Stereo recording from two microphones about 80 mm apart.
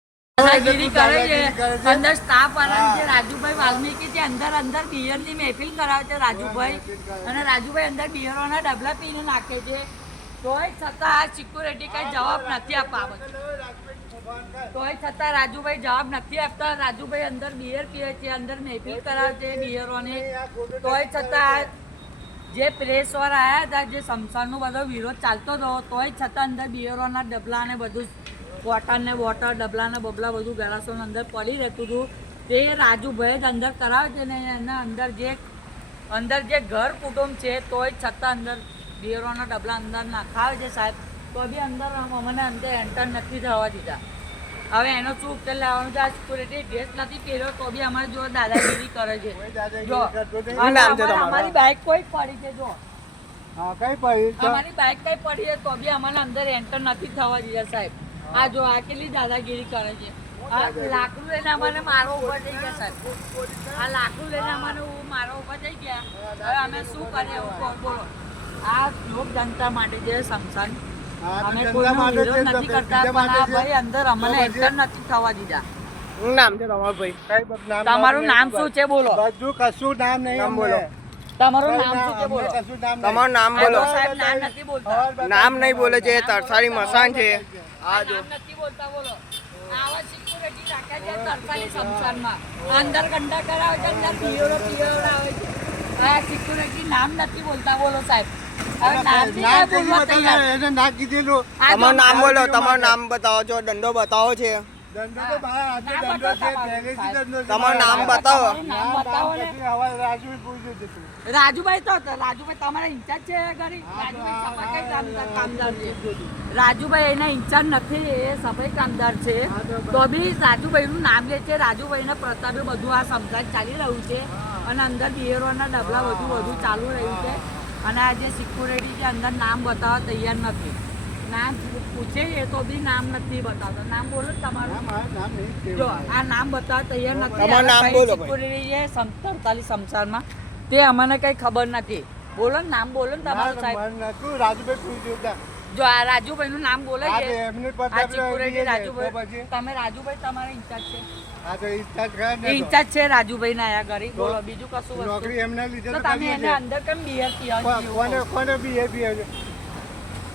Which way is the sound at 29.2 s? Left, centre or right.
Right.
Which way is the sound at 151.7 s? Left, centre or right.
Centre.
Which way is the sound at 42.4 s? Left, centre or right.
Right.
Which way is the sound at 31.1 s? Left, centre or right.
Right.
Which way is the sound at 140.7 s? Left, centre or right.
Right.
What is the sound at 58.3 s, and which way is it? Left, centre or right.
Speech, right.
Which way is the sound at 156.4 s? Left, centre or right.
Centre.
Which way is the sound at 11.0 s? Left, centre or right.
Centre.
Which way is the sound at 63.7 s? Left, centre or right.
Centre.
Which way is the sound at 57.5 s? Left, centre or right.
Right.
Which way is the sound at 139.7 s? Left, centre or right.
Right.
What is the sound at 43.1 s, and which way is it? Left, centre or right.
Speech, right.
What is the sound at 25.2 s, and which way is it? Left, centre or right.
A woman's voice, right.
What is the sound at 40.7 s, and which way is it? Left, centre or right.
Speech, right.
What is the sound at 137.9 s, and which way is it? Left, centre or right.
Speech, right.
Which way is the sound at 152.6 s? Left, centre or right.
Right.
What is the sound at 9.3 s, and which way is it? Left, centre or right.
Speech, right.